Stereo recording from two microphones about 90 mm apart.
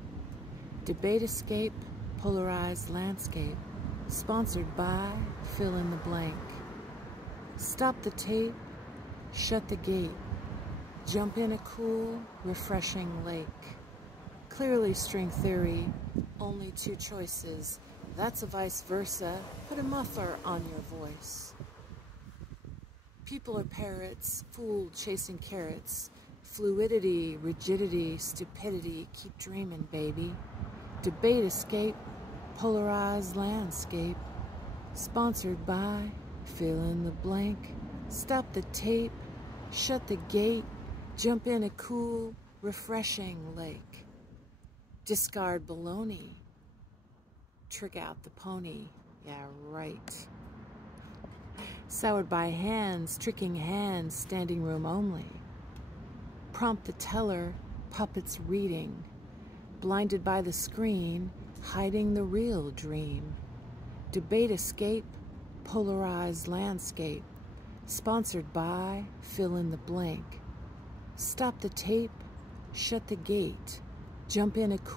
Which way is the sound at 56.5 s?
40° right (ahead or behind).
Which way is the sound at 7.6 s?
40° right (ahead or behind).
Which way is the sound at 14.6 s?
40° right (ahead or behind).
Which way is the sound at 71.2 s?
45° right (ahead or behind).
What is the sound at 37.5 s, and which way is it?
Vehicle, 40° right (ahead or behind).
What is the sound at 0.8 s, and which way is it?
A woman's voice, 40° right (ahead or behind).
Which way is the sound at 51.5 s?
35° right (ahead or behind).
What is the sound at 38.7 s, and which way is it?
A woman's voice, 40° right (ahead or behind).